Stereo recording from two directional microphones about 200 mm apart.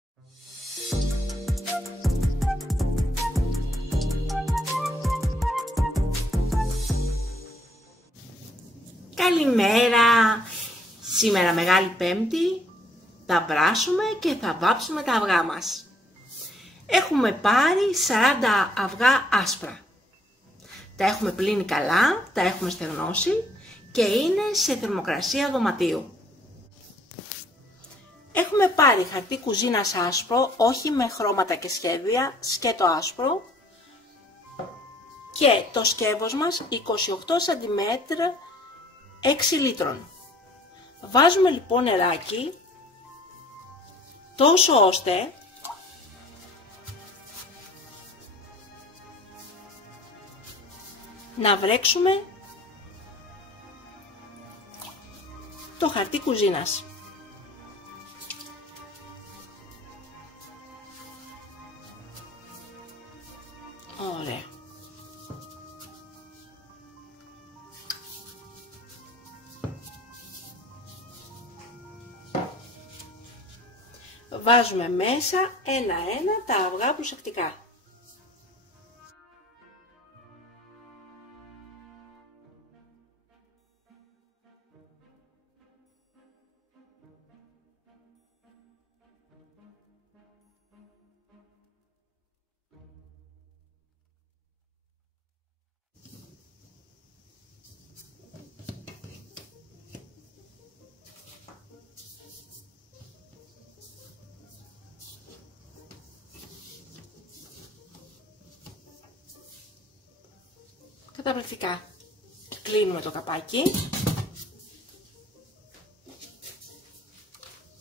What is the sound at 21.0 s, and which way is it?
A woman's voice, centre (ahead or behind).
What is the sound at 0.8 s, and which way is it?
Music, centre (ahead or behind).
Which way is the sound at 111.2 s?
25° left (ahead or behind).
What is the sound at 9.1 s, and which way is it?
A woman's voice, centre (ahead or behind).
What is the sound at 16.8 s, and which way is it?
A woman's voice, centre (ahead or behind).